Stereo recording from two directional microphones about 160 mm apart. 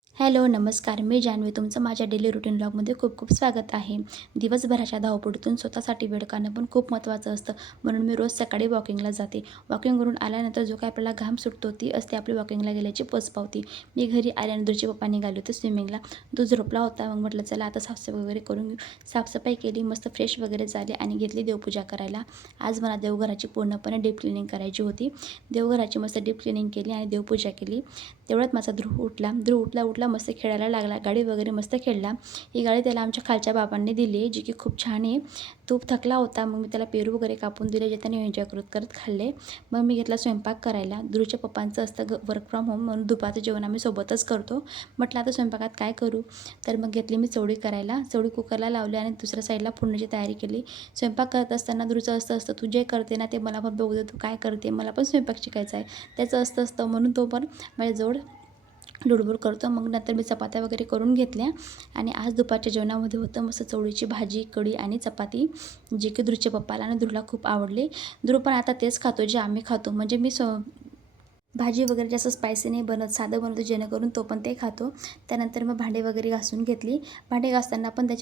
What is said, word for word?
Hello, नमस्कार. मी जान्हवी. तुमचं माझ्या डेली रुटीन ब्लॉगमध्ये खूप खूप स्वागत आहे. दिवसभराच्या धावपळीतून स्वतःसाठी वेळ काढणं पण खूप महत्त्वाचं असतं. म्हणून मी रोज सकाळी वॉकिंगला जाते. वॉकिंग करून आल्यानंतर जो काही आपल्याला घाम सुटतो ती असते आपली वॉकिंगला गेल्याची पोचपावती. मी घरी आल्यानंतर दुधचे पप्पा निघाले होते स्विमिंगला. दूध झोपला होता. मग म्हटलं चला आता साफसफाई वगैरे करून घेऊ. साफसफाई केली, मस्त फ्रेश वगैरे झाले आणि घेतली देवपूजा करायला. आज मला देवघराची पूर्णपणे डीप क्लिनिंग करायची होती. देवघराची मस्त डीप क्लिनिंग केली आणि देवपूजा केली. तेवढ्यात माझा ध्रुव उठला. ध्रुव उठला उठला मस्त खेळायला लागला. गाडी वगैरे मस्त खेळला. ही गाडी त्याला आमच्या खालच्या बाबांनी दिली आहे, जी की खूप छान आहे. तो थकला होता. मग मी त्याला पेरू वगैरे कापून दिले, जे त्याने एन्जॉय करत करत खाल्ले. मग मी घेतला स्वयंपाक करायला. ध्रुवच्या पप्पांचं असतं ग वर्क फ्रॉम होम, म्हणून दुपारचं जेवण आम्ही सोबतच करतो. म्हटलं आता स्वयंपाकात काय करू, तर मग घेतली मी चवळी करायला. चवळी कुकरला लावली आणि दुसऱ्या साईडला फोडणीची तयारी केली. स्वयंपाक करत असताना ध्रुवचं असतं असतं तू जे करते ना ते मला पण बघू दे, तू काय करते, मला पण स्वयंपाक शिकायचा आहे, त्याचं असतं असतं म्हणून तो पण माझ्याजवळ लुडबुड करतो. मग नंतर मी चपात्या वगैरे करून घेतल्या आणि आज दुपारच्या जेवणामध्ये होतं मस्त चवळीची भाजी, कढी आणि चपाती, जे की ध्रुवच्या पप्पाला आणि ध्रुवला खूप आवडले. ध्रुव पण आता तेच खातो जे आम्ही खातो. म्हणजे मी स्व भाजी वगैरे जास्त स्पायसी नाही बनत, साधं बनवतो जेणेकरून तो पण ते खातो. त्यानंतर मग भांडे वगैरे घासून घेतली. भांडे घासताना पण त्याची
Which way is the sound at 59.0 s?
35° right (ahead or behind).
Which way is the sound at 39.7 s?
30° right (ahead or behind).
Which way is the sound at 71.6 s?
35° right (ahead or behind).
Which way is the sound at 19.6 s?
30° right (ahead or behind).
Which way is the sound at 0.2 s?
30° right (ahead or behind).